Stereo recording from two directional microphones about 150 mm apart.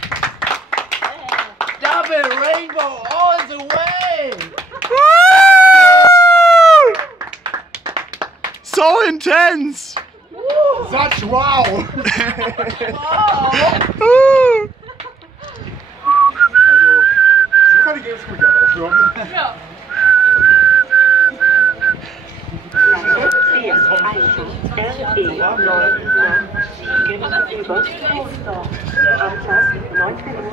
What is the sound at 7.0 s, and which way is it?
Clapping, 25° right (ahead or behind).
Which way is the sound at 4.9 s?
5° left (ahead or behind).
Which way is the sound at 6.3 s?
Centre (ahead or behind).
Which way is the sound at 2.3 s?
35° right (ahead or behind).